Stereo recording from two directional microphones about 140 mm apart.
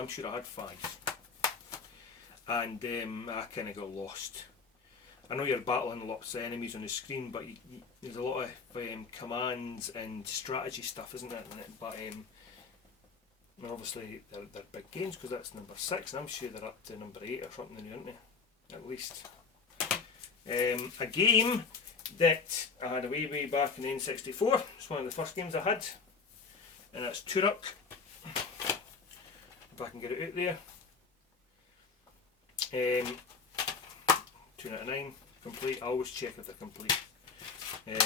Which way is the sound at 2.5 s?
30° left (ahead or behind).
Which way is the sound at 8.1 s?
30° left (ahead or behind).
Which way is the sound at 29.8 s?
30° left (ahead or behind).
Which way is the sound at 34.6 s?
35° left (ahead or behind).